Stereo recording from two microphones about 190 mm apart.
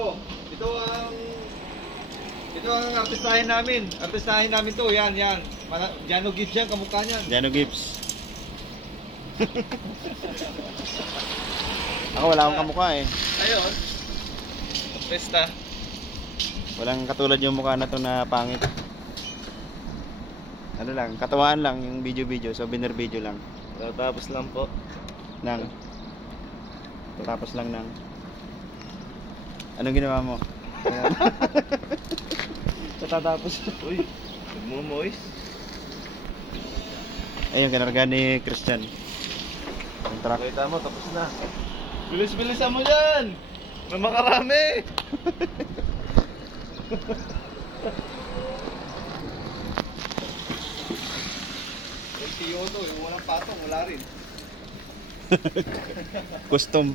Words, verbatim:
Ito ang ito ang artistahin namin. Artistahin namin to. Yan, yan. Jano Gibbs yan, kamukha niyan. Jano Gibbs. Ako wala akong kamukha eh. Ayun. Artista. Walang katulad yung mukha na to na pangit. Ano lang, katawaan lang yung video-video, souvenir video lang. Tapos lang po. Nang. Tapos lang nang. Anong ginawa mo? Tatapos. Uy, nagmumois. Ayun, kinarga ni Christian. Ang truck. Kita mo, tapos na. Bilis-bilisan mo yan! May makarami! Yung T O to, yung walang patong, wala rin. Custom.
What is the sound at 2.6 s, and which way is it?
Speech, 30° right (ahead or behind).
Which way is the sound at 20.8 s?
5° left (ahead or behind).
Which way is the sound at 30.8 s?
25° left (ahead or behind).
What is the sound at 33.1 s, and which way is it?
Speech, 20° right (ahead or behind).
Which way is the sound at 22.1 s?
10° right (ahead or behind).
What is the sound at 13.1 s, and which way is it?
Speech, 45° left (ahead or behind).